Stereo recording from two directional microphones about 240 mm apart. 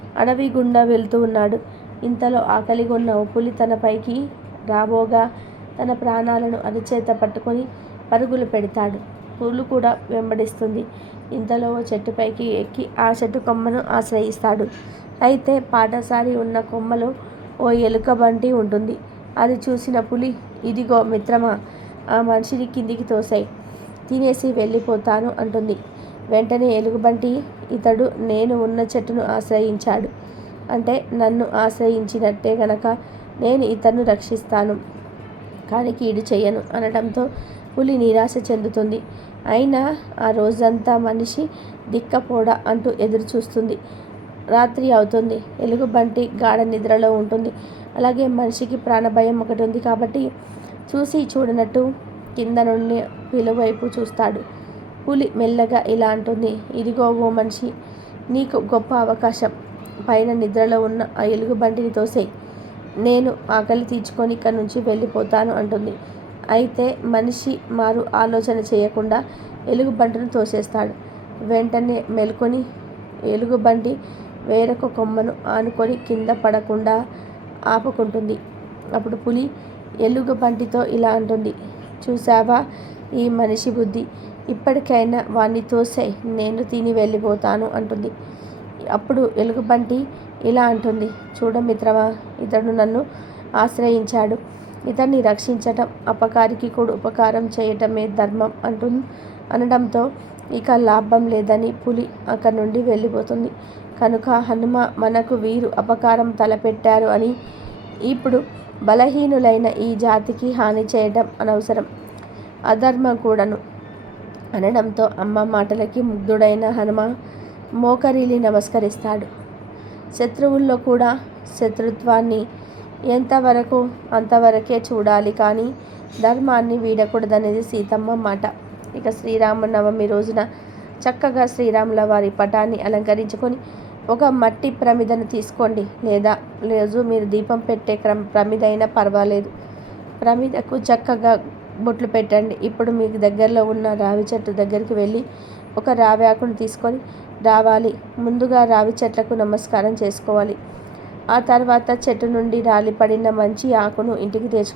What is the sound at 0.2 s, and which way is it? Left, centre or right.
A woman's voice, right.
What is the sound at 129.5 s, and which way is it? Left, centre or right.
A woman's voice, centre.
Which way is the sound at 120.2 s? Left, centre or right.
Centre.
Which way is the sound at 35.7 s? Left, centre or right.
Right.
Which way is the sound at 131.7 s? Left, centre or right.
Centre.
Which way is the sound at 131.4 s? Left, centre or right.
Centre.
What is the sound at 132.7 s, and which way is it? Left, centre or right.
A woman's voice, centre.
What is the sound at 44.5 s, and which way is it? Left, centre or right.
A woman's voice, right.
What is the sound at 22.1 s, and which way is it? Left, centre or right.
A woman's voice, centre.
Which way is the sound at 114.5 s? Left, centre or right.
Centre.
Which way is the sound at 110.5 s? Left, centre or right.
Centre.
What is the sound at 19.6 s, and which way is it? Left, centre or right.
A woman's voice, right.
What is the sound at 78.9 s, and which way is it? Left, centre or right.
A woman's voice, right.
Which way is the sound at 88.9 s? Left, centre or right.
Centre.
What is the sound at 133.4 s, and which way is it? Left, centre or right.
A woman's voice, centre.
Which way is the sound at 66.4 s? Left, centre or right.
Right.